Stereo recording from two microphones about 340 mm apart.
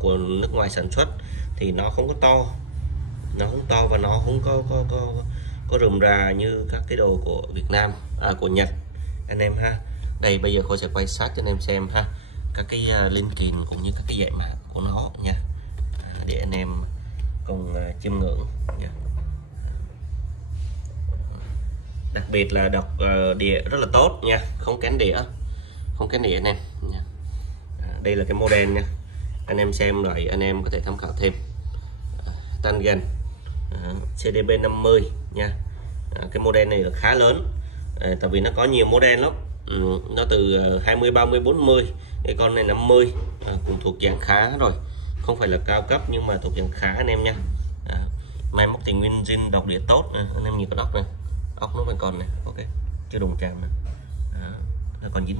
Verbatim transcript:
của nước ngoài sản xuất thì nó không có to, nó không to và nó không có có có, có rườm rà như các cái đồ của Việt Nam, à, của Nhật anh em ha. Đây bây giờ Khôi sẽ quay sát cho anh em xem ha, các cái uh, linh kiện cũng như các cái dải mạ của nó nha, à, để anh em cùng uh, chiêm ngưỡng nha. Đặc biệt là đọc uh, đĩa rất là tốt nha, không kén đĩa, không kén đĩa anh em nha. À, đây là cái model nha, anh em xem rồi anh em có thể tham khảo thêm. À, tan gần à, C D B năm mươi nha. À, cái model này là khá lớn, à, tại vì nó có nhiều model lắm. Ừ, nó từ hai mươi, ba mươi, bốn mươi, cái con này năm mươi, à, cũng thuộc dạng khá rồi, không phải là cao cấp nhưng mà thuộc dạng khá anh em nha. À, máy móc thì nguyên zin, đọc đĩa tốt, à, anh em nhìn có đọc này, ốc nó vẫn còn này, ok, chưa đụng chạm này. À, nó còn dính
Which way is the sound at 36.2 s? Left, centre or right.
Centre.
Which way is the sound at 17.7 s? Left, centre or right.
Centre.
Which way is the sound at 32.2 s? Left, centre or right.
Centre.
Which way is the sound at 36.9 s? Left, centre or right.
Centre.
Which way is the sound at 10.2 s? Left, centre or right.
Centre.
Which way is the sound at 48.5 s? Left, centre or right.
Centre.